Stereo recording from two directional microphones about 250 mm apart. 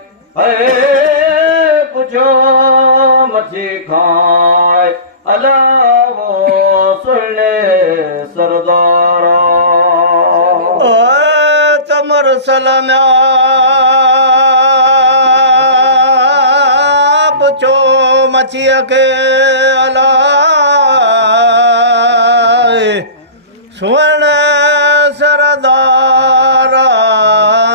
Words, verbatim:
હે પૂછો મચી ખાય અલાવો સુને સરદારા ચમર સલામ્યા પૂછો મચી કે અલા સુવર્ણ સરદાર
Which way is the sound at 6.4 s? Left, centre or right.
Right.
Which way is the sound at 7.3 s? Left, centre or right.
Right.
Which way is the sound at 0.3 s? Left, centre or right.
Right.